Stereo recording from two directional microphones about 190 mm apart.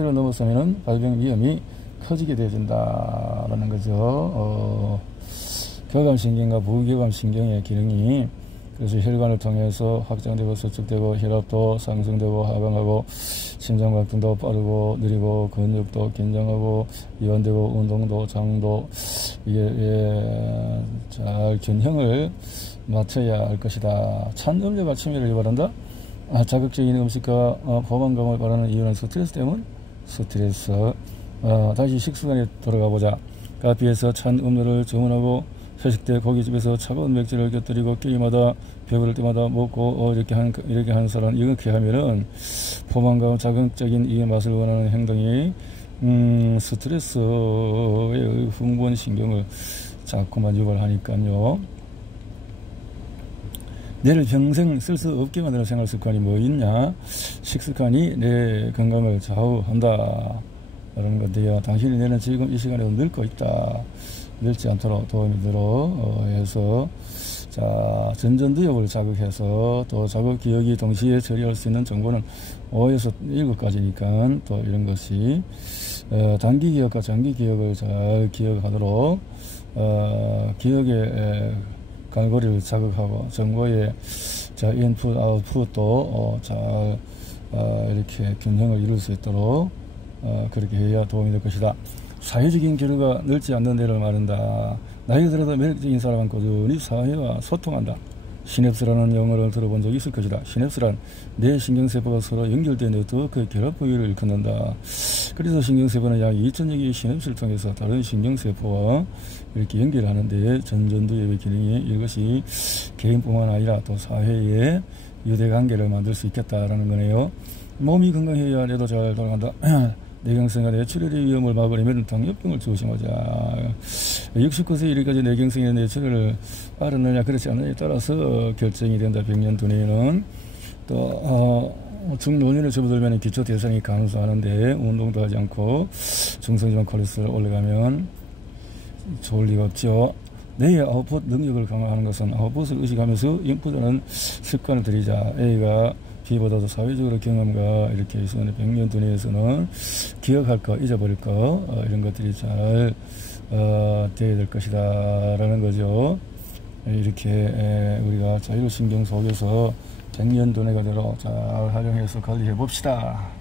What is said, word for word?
를 넘어서면은 발병 위험이 커지게 되어진다라는 거죠. 어, 교감신경과 부교감신경의 기능이 그래서 혈관을 통해서 확장되고 수축되고 혈압도 상승되고 하강하고 심장박동도 빠르고 느리고 근육도 긴장하고 이완되고 운동도 장도 이게 예, 잘 균형을 맞춰야 할 것이다. 찬음료가 치매를 유발한다. 아, 자극적인 음식과 어, 포만감을 바라는 이유는 스트레스 때문? 스트레스. 어, 다시 식습관에 돌아가 보자. 카페에서 찬 음료를 주문하고 회식 때 고깃집에서 차가운 맥주를 곁들이고 끼니마다 배부를 때마다 먹고 어, 이렇게 한 이렇게 하는 사람 이렇게 하면은 포만감 자극적인 이 맛을 원하는 행동이 음, 스트레스의 흥분 신경을 자꾸만 유발하니까요. 내를 평생 쓸 수 없게 만드는 생활 습관이 뭐 있냐? 식습관이 내 건강을 좌우한다 라는 건데요. 당신이 내는 지금 이 시간에 늙고 있다. 늙지 않도록 도움이 들어 어, 해서 자 전전두엽을 자극해서 또 자극 기억이 동시에 처리할 수 있는 정보는 오에서 일곱 가지니까 또 이런 것이 어, 단기 기억과 장기 기억을 잘 기억하도록 어, 기억의 갈고리를 자극하고 정보의 자 인풋 아웃풋도 어, 잘 어, 이렇게 균형을 이룰 수 있도록 어, 그렇게 해야 도움이 될 것이다. 사회적인 교류가 넓지 않는 데를 말한다. 나이가 들어도 매력적인 사람은 꾸준히 사회와 소통한다. 시냅스라는 용어를 들어본 적이 있을 것이다. 시냅스란 뇌 신경세포가 서로 연결된 네트워크의 결합 부위를 일컫는다. 그래서 신경세포는 약 이천여 개의 시냅스를 통해서 다른 신경세포와 이렇게 연결하는데 전전두엽의 기능이 이것이 개인뿐만 아니라 또 사회의 유대관계를 만들 수 있겠다라는 거네요. 몸이 건강해야 뇌도 잘 돌아간다. 뇌경색과 뇌출혈의 위험을 막으려면 당뇨병을 조심하자. 육십구 세 이르기까지 뇌경색이나 뇌출혈을 앓았느냐 그렇지 않느냐에 따라서 결정이 된다. 백 년 뒤에는 또 어, 중노년에 접어들면 기초 대사량이 감소하는데 운동도 하지 않고 중성지방 콜레스테롤 올라가면 좋을 리가 없죠. 뇌의 아웃풋 능력을 강화하는 것은 아웃풋을 의식하면서 인풋하는 습관을 들이자. A가 B보다도 사회적으로 경험과 이렇게 있으면 백 년 뒤에서는 기억할 거, 잊어버릴 거, 어, 이런 것들이 잘, 어, 돼야 될 것이다. 라는 거죠. 이렇게, 에, 우리가 자율신경 속에서 백 년 두뇌가 되도록 잘 활용해서 관리해 봅시다.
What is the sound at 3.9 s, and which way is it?
Mantra, 15° right (ahead or behind).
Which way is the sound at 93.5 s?
35° right (ahead or behind).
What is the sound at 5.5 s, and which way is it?
Speech, 25° right (ahead or behind).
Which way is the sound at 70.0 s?
35° right (ahead or behind).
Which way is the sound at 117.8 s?
45° right (ahead or behind).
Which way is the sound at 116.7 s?
40° right (ahead or behind).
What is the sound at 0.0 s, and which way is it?
Speech, 25° right (ahead or behind).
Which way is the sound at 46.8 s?
40° right (ahead or behind).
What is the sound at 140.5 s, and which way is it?
Speech, 45° right (ahead or behind).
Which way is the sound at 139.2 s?
45° right (ahead or behind).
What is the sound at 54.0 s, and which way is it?
Speech, 40° right (ahead or behind).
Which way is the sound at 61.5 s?
35° right (ahead or behind).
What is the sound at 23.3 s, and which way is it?
Speech, 25° right (ahead or behind).